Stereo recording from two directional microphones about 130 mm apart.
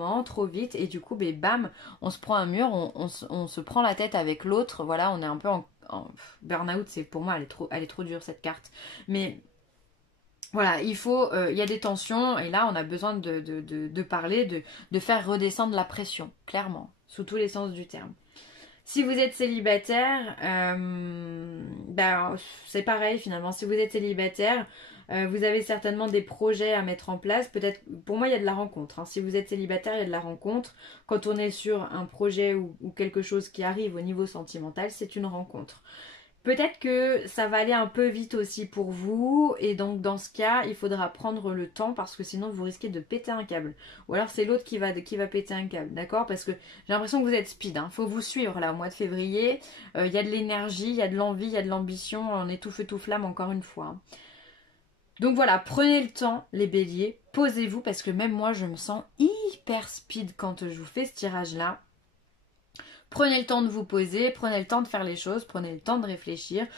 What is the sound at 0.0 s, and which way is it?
Speech, 35° left (ahead or behind).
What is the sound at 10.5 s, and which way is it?
Speech, 25° left (ahead or behind).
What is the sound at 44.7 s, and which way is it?
Speech, 30° left (ahead or behind).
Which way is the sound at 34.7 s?
35° left (ahead or behind).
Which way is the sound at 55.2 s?
35° left (ahead or behind).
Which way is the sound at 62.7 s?
35° left (ahead or behind).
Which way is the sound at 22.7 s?
35° left (ahead or behind).